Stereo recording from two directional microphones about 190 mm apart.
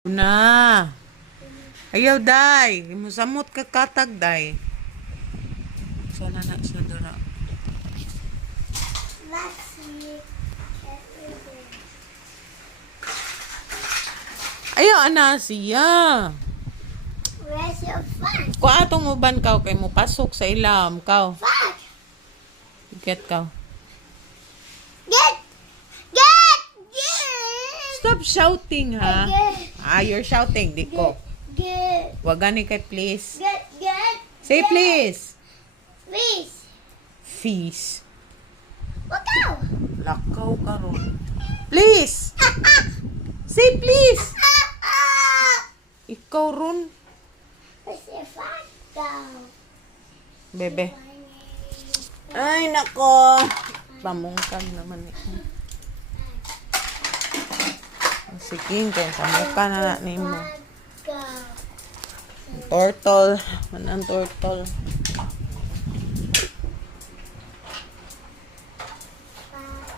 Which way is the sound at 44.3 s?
40° left (ahead or behind).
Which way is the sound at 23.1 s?
30° right (ahead or behind).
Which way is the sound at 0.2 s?
30° right (ahead or behind).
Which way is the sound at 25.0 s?
20° left (ahead or behind).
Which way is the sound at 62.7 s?
20° left (ahead or behind).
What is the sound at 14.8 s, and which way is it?
Speech, 30° right (ahead or behind).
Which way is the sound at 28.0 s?
30° right (ahead or behind).